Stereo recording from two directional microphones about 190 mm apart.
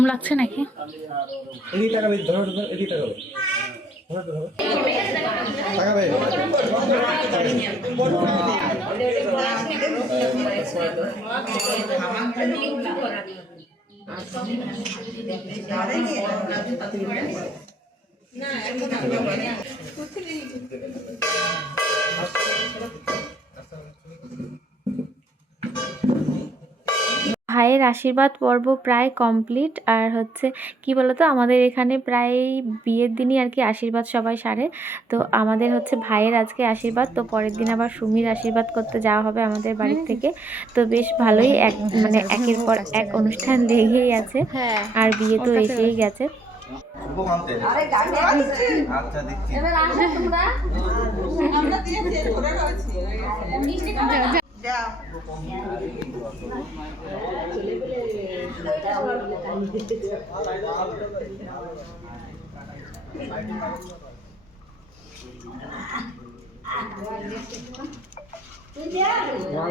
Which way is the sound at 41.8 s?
25° right (ahead or behind).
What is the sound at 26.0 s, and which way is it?
Music, 35° right (ahead or behind).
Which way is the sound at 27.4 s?
15° right (ahead or behind).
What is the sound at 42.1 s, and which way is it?
Speech, 10° right (ahead or behind).